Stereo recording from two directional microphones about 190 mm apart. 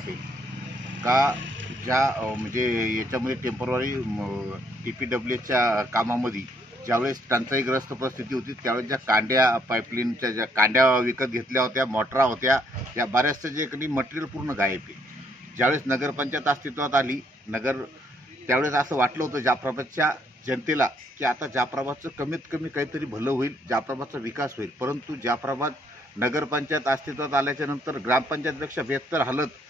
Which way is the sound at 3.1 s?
15° right (ahead or behind).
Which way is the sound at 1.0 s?
15° right (ahead or behind).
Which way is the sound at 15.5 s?
10° right (ahead or behind).